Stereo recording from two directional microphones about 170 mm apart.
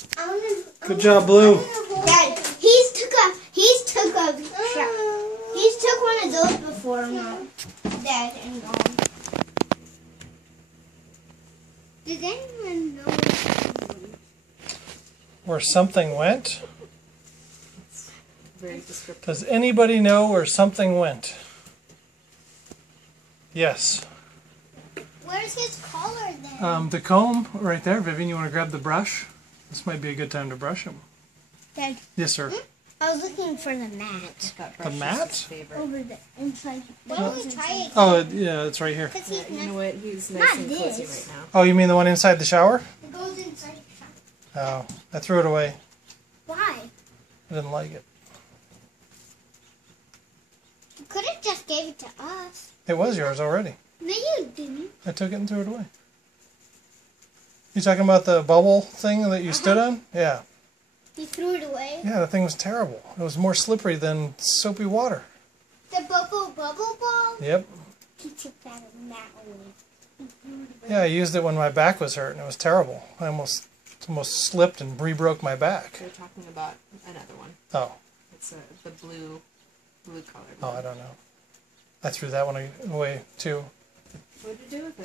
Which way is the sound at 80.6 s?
5° right (ahead or behind).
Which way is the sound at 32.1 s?
5° left (ahead or behind).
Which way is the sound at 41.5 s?
5° left (ahead or behind).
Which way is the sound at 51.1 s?
20° left (ahead or behind).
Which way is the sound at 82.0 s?
5° left (ahead or behind).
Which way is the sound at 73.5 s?
Centre (ahead or behind).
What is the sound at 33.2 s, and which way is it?
A woman's voice, 45° left (ahead or behind).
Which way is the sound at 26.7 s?
10° left (ahead or behind).